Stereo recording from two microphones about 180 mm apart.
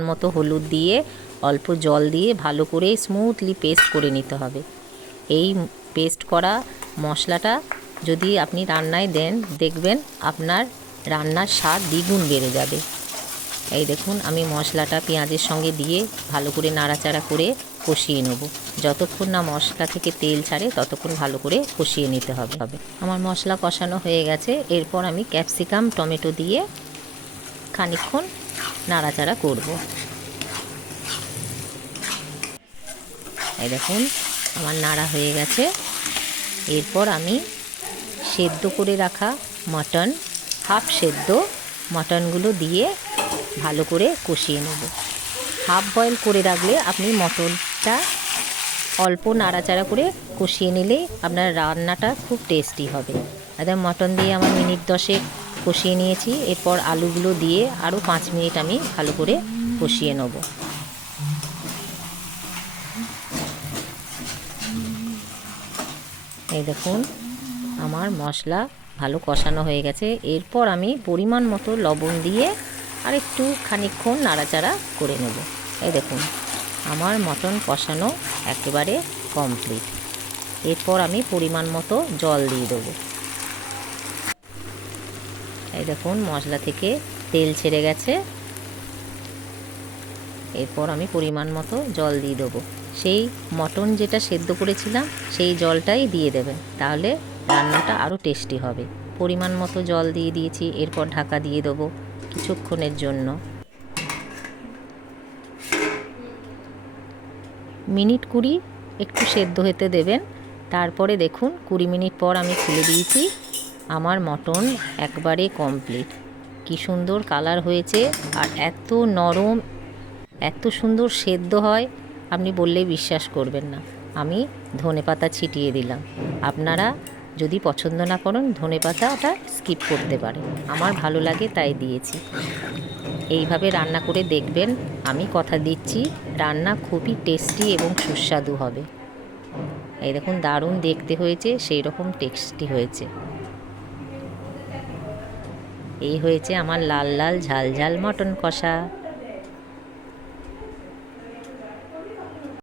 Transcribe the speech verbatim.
মতো হলুদ দিয়ে অল্প জল দিয়ে ভালো করে স্মুথলি পেস্ট করে নিতে হবে। এই পেস্ট করা মশলাটা যদি আপনি রান্নায় দেন দেখবেন আপনার রান্নার স্বাদ দ্বিগুণ বেড়ে যাবে। এই দেখুন আমি মশলাটা পেঁয়াজের সঙ্গে দিয়ে ভালো করে নাড়াচাড়া করে কষিয়ে নেব। যতক্ষণ না মশলা থেকে তেল ছাড়ে ততক্ষণ ভালো করে কষিয়ে নিতে হবে হবে আমার মশলা কষানো হয়ে গেছে। এরপর আমি ক্যাপসিকাম টমেটো দিয়ে খানিকক্ষণ নাড়াচাড়া করব। এই দেখুন আমার নাড়া হয়ে গেছে। এরপর আমি সেদ্ধ করে রাখা মটন হাফ সেদ্ধ মটনগুলো দিয়ে ভালো করে কষিয়ে নেব। হাফ বয়েল করে রাখলে আপনি মটনটা অল্প নাড়াচাড়া করে কষিয়ে নিলেই আপনার রান্নাটা খুব টেস্টি হবে। একদম মটন দিয়ে আমার মিনিট দশেক কষিয়ে নিয়েছি। এরপর আলুগুলো দিয়ে আরও পাঁচ মিনিট আমি ভালো করে কষিয়ে নেব। এই দেখুন আমার মশলা ভালো কষানো হয়ে গেছে। এরপর আমি পরিমাণ মতো লবণ দিয়ে আর একটু খানিকক্ষণ নাড়াচাড়া করে নেব। এই দেখুন আমার মটন কষানো একেবারে কমপ্লিট। এরপর আমি পরিমাণ মতো জল দিয়ে দেবো। এই দেখুন মশলা থেকে তেল ছেড়ে গেছে। এরপর আমি পরিমাণ মতো জল দিয়ে দেবো। সেই মটন যেটা সেদ্ধ করেছিলাম সেই জলটাই দিয়ে দেবেন, তাহলে রান্নাটা আরও টেস্টি হবে। পরিমাণ মতো জল দিয়ে দিয়েছি। এরপর ঢাকা দিয়ে দেবো কিছুক্ষণের জন্য। মিনিট কুড়ি একটু সেদ্ধ হতে দেবেন। তারপরে দেখুন কুড়ি মিনিট পর আমি খুলে দিয়েছি। আমার মটন একবারে কমপ্লিট। কি সুন্দর কালার হয়েছে আর এত নরম, এত সুন্দর সেদ্ধ হয় আপনি বললেই বিশ্বাস করবেন না। আমি ধনেপাতা ছিটিয়ে দিলাম। আপনারা যদি পছন্দ না করেন ধনেপাতাটা স্কিপ করতে পারেন, আমার ভালো লাগে তাই দিয়েছি। এইভাবে রান্না করে দেখবেন, আমি কথা দিচ্ছি রান্না খুবই টেস্টি এবং সুস্বাদু হবে। এই দেখুন দারুণ দেখতে হয়েছে, সেই রকম টেস্টি হয়েছে। এই হয়েছে আমার লাল লাল ঝাল ঝাল মটন কষা।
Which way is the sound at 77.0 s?
10° right (ahead or behind).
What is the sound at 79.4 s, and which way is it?
Speech, 20° right (ahead or behind).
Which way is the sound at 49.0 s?
15° right (ahead or behind).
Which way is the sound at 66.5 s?
10° right (ahead or behind).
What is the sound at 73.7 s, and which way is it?
Speech, 10° right (ahead or behind).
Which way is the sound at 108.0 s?
10° right (ahead or behind).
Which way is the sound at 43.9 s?
15° right (ahead or behind).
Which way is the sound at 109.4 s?
5° right (ahead or behind).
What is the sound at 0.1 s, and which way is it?
Speech, 10° right (ahead or behind).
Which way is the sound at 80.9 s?
20° right (ahead or behind).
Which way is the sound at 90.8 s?
10° right (ahead or behind).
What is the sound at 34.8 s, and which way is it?
Speech, 15° right (ahead or behind).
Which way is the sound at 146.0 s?
5° right (ahead or behind).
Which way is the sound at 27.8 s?
15° right (ahead or behind).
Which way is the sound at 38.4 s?
10° right (ahead or behind).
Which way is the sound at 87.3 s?
10° right (ahead or behind).